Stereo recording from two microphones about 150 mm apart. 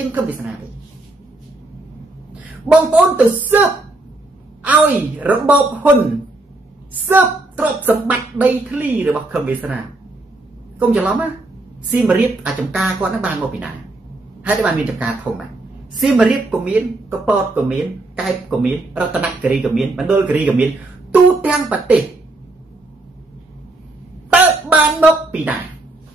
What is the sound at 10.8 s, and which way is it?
Speech, 10° right (ahead or behind).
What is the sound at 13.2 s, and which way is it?
Speech, 10° right (ahead or behind).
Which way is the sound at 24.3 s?
10° right (ahead or behind).